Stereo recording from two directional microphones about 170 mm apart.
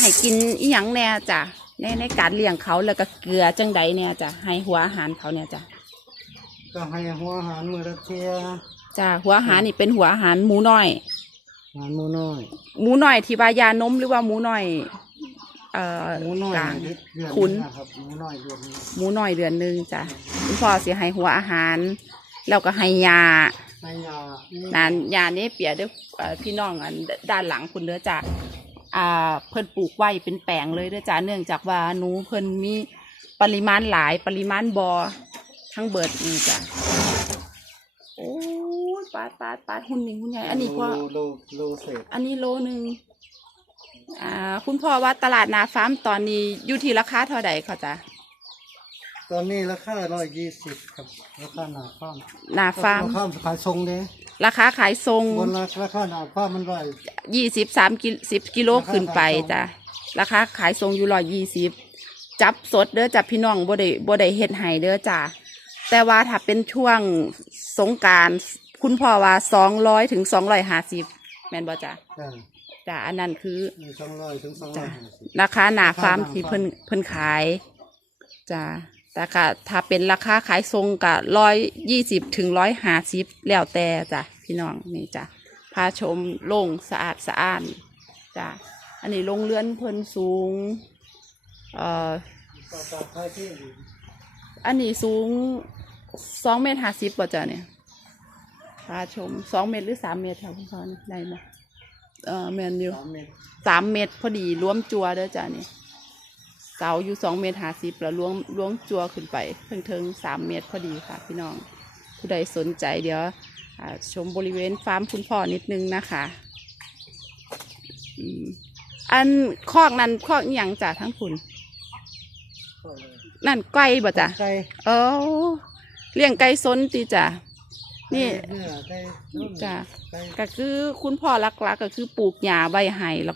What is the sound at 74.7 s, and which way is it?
Speech, centre (ahead or behind).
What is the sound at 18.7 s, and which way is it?
Speech, 20° left (ahead or behind).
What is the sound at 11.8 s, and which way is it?
Speech, 30° right (ahead or behind).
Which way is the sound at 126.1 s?
5° right (ahead or behind).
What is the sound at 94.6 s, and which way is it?
A woman's voice, 20° left (ahead or behind).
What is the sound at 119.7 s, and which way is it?
Speech, 5° right (ahead or behind).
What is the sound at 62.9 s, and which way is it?
Speech, 20° left (ahead or behind).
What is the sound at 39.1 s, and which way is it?
Speech, 15° right (ahead or behind).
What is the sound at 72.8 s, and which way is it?
Speech, 5° right (ahead or behind).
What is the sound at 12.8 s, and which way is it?
Speech, 10° left (ahead or behind).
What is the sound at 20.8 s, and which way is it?
Speech, 15° left (ahead or behind).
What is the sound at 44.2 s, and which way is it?
Speech, 15° right (ahead or behind).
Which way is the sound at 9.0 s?
45° left (ahead or behind).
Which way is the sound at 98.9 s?
Centre (ahead or behind).